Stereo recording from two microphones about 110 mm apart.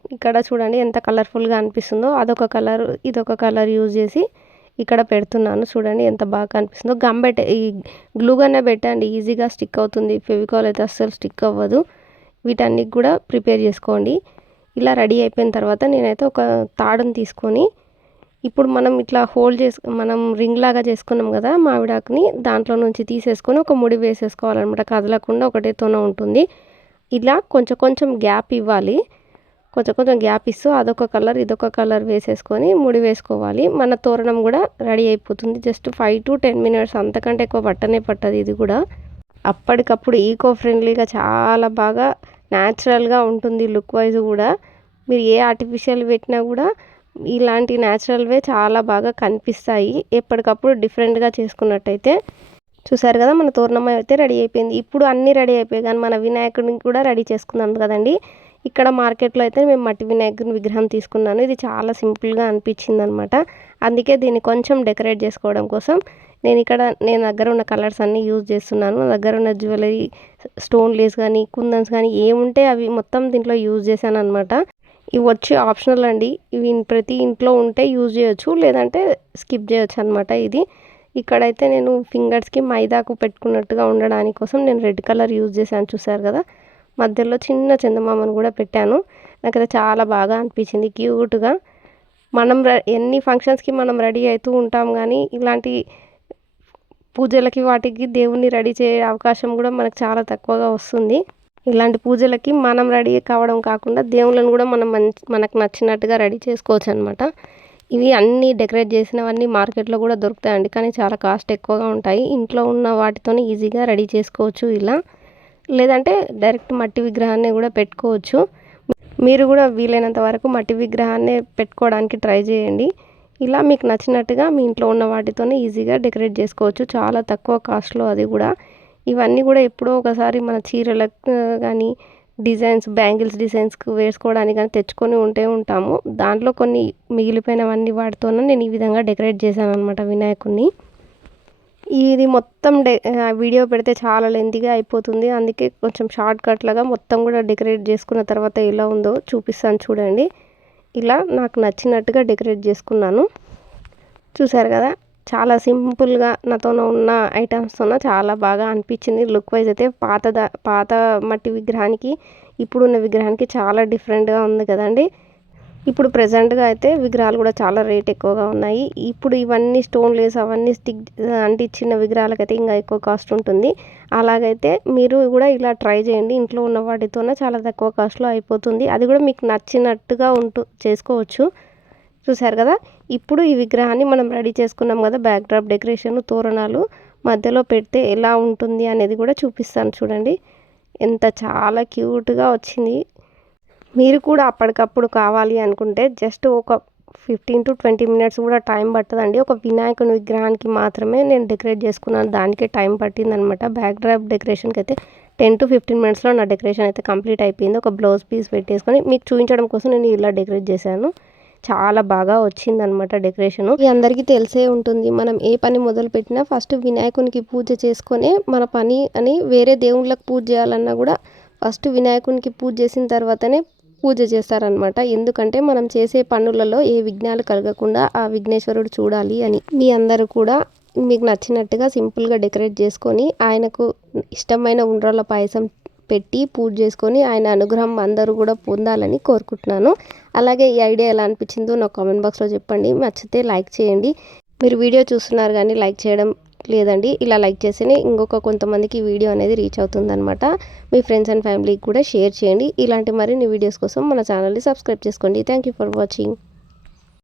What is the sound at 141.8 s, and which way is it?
Speech, 20° right (ahead or behind).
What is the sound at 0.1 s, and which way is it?
Speech, 20° right (ahead or behind).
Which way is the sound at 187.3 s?
25° right (ahead or behind).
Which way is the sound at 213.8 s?
35° right (ahead or behind).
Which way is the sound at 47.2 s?
20° right (ahead or behind).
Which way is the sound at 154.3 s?
20° right (ahead or behind).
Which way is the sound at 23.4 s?
20° right (ahead or behind).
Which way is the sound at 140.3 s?
15° right (ahead or behind).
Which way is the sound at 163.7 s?
20° right (ahead or behind).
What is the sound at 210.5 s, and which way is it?
A woman's voice, 20° right (ahead or behind).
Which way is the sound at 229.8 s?
45° right (ahead or behind).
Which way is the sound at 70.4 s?
20° right (ahead or behind).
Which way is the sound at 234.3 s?
40° right (ahead or behind).